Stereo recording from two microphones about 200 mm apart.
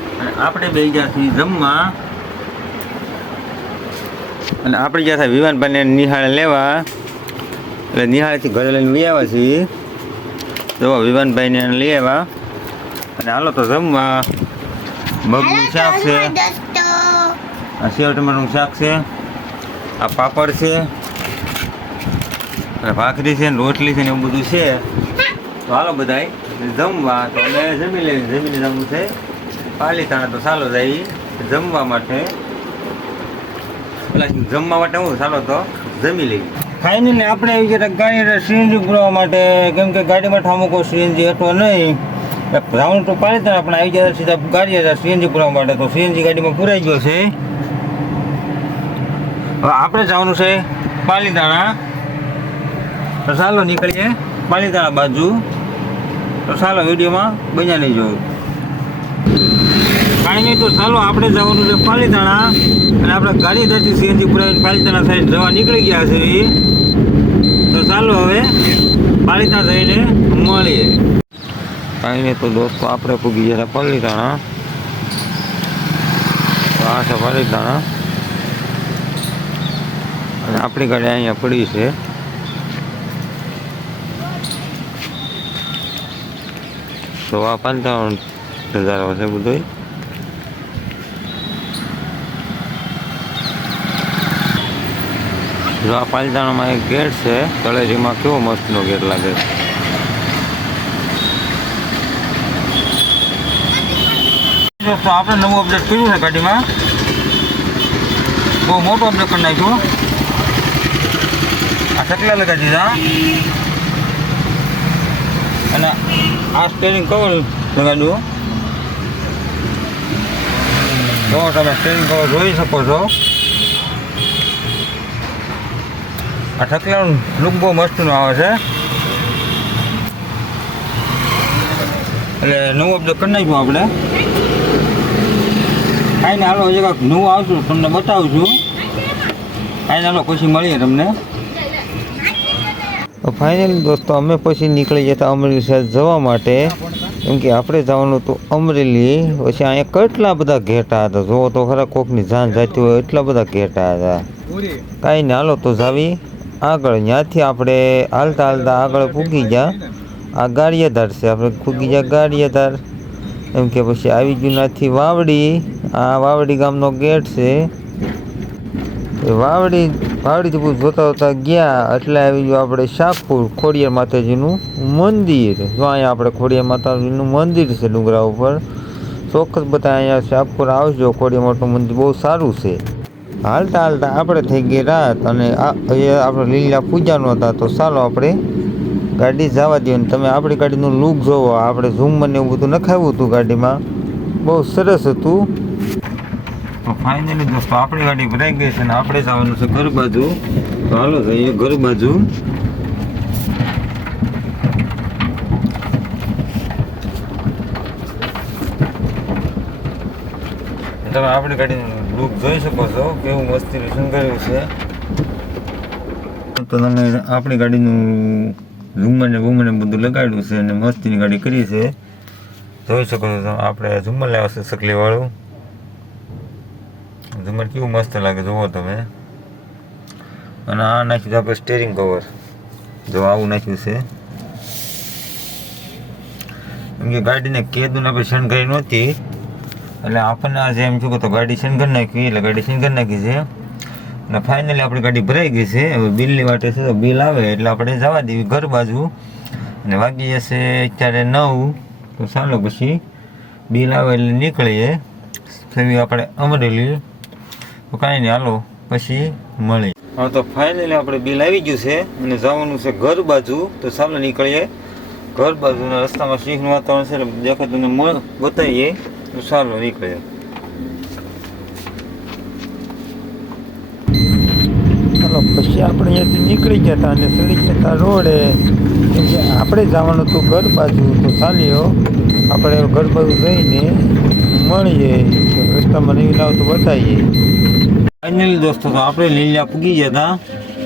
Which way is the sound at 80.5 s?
5° right (ahead or behind).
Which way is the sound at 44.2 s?
35° left (ahead or behind).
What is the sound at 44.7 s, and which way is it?
Speech, 35° left (ahead or behind).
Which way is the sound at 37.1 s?
20° right (ahead or behind).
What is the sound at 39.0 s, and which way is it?
Speech, 15° right (ahead or behind).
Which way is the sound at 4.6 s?
15° right (ahead or behind).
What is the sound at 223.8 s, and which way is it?
Speech, 10° right (ahead or behind).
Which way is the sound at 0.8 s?
10° right (ahead or behind).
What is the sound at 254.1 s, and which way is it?
Speech, centre (ahead or behind).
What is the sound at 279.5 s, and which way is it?
Speech, centre (ahead or behind).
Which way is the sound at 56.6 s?
10° right (ahead or behind).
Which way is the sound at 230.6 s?
5° right (ahead or behind).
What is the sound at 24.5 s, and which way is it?
Speech, 10° right (ahead or behind).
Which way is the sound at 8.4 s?
20° right (ahead or behind).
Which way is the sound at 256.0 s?
10° right (ahead or behind).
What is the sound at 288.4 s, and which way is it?
A man's voice, 35° left (ahead or behind).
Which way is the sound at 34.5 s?
5° right (ahead or behind).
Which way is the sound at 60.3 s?
5° right (ahead or behind).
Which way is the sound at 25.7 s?
10° right (ahead or behind).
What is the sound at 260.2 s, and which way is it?
Speech, 5° right (ahead or behind).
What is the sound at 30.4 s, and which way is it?
Speech, 5° right (ahead or behind).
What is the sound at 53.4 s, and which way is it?
Speech, 20° right (ahead or behind).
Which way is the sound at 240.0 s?
10° right (ahead or behind).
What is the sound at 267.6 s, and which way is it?
Speech, 30° right (ahead or behind).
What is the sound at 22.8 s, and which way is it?
Speech, centre (ahead or behind).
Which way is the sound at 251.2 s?
Centre (ahead or behind).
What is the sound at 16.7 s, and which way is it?
Child singing, 50° left (ahead or behind).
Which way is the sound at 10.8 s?
Centre (ahead or behind).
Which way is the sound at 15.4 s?
40° left (ahead or behind).